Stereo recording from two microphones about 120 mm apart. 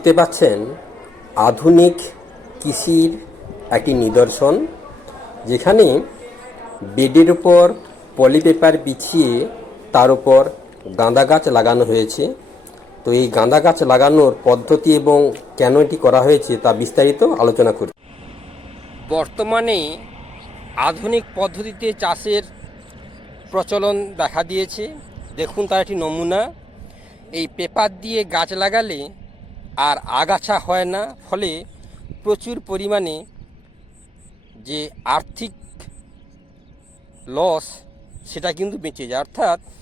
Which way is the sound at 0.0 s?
25° left (ahead or behind).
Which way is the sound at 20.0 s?
60° right (ahead or behind).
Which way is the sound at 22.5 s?
40° right (ahead or behind).